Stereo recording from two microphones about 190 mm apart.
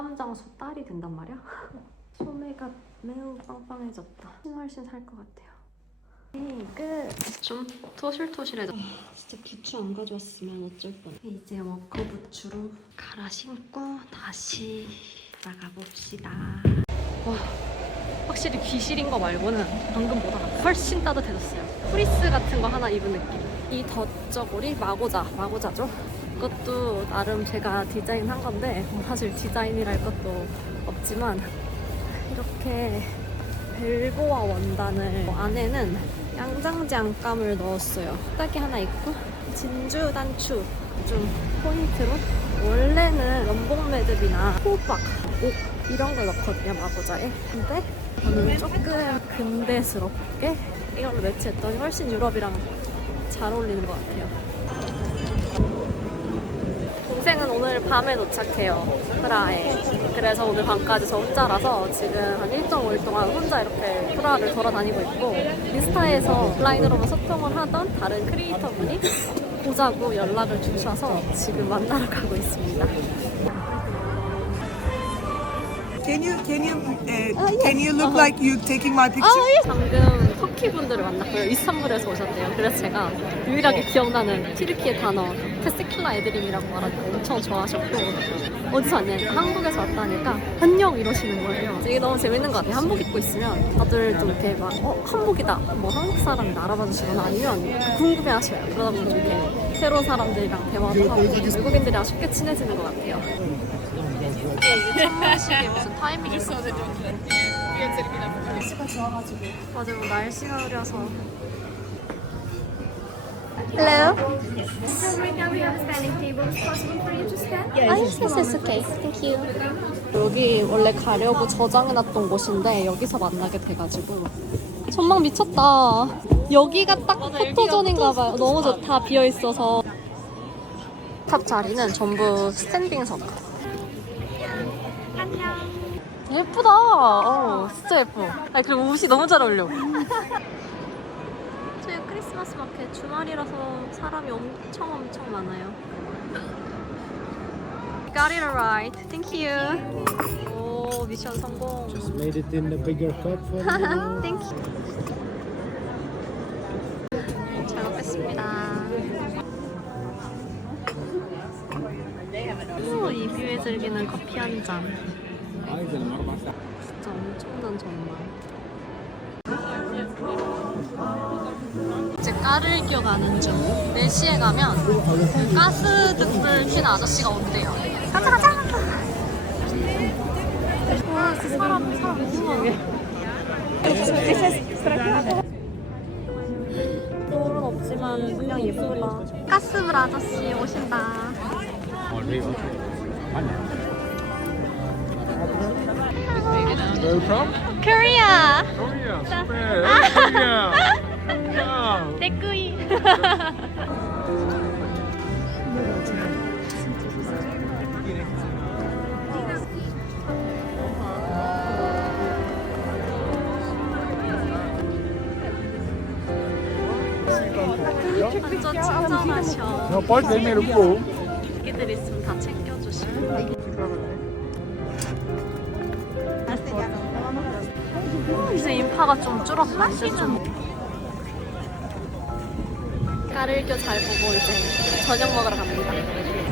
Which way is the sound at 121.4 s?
15° right (ahead or behind).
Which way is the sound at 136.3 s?
20° left (ahead or behind).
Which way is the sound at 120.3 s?
15° left (ahead or behind).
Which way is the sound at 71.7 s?
10° left (ahead or behind).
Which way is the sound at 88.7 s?
5° left (ahead or behind).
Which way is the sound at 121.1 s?
30° right (ahead or behind).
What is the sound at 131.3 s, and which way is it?
A woman's voice, 15° right (ahead or behind).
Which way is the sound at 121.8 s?
35° right (ahead or behind).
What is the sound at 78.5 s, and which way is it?
Speech, 5° left (ahead or behind).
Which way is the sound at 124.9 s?
10° right (ahead or behind).